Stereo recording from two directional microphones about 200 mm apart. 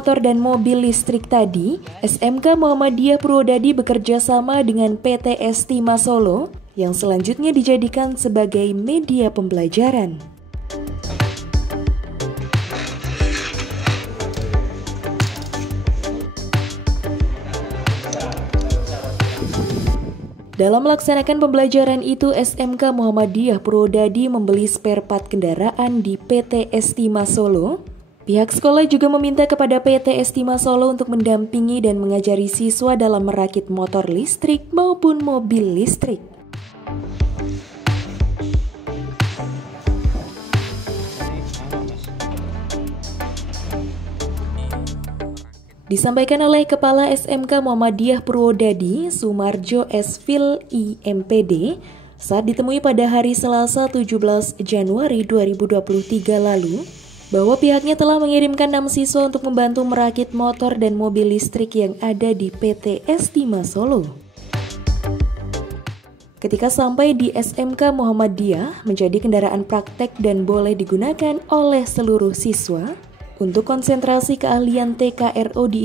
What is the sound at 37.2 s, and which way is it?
Music, centre (ahead or behind).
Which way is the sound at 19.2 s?
Centre (ahead or behind).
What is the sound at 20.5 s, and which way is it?
A woman's voice, 35° right (ahead or behind).